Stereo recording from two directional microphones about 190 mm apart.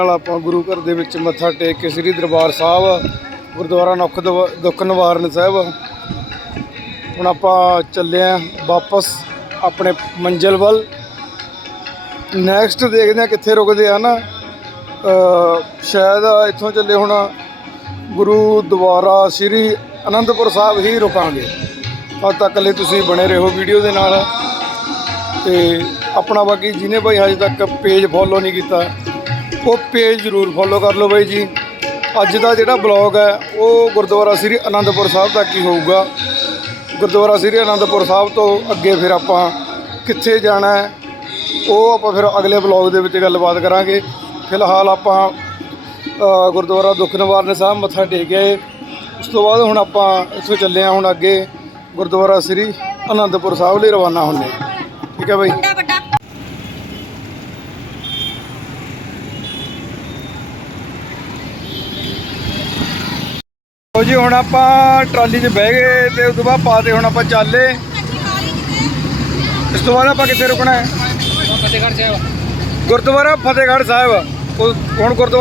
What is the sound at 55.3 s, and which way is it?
A man's voice, 15° right (ahead or behind).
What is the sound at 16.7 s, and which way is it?
Speech, 15° right (ahead or behind).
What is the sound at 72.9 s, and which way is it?
Speech, 5° right (ahead or behind).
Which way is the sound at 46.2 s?
10° right (ahead or behind).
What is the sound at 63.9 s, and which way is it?
Speech, 10° right (ahead or behind).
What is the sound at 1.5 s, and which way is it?
Speech, 10° right (ahead or behind).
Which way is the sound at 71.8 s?
45° right (ahead or behind).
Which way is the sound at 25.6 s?
10° right (ahead or behind).